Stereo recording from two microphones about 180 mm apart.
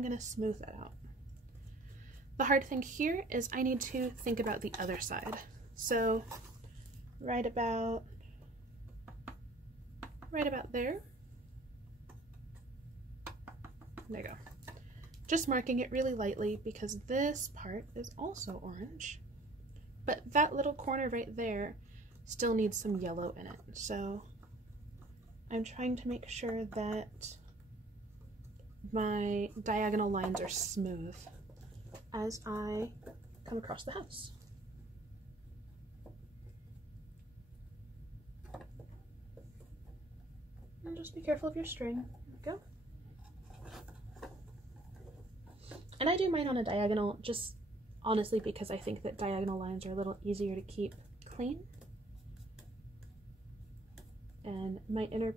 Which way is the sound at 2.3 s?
45° right (ahead or behind).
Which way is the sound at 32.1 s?
20° right (ahead or behind).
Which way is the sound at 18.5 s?
45° right (ahead or behind).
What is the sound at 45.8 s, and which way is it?
Speech, 35° right (ahead or behind).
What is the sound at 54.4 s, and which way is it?
A woman's voice, 35° right (ahead or behind).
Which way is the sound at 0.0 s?
45° right (ahead or behind).